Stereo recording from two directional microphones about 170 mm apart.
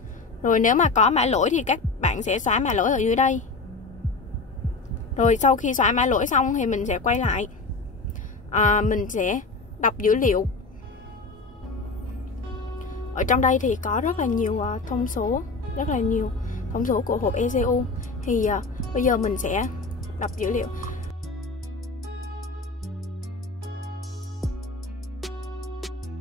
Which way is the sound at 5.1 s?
45° left (ahead or behind).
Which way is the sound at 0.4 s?
50° left (ahead or behind).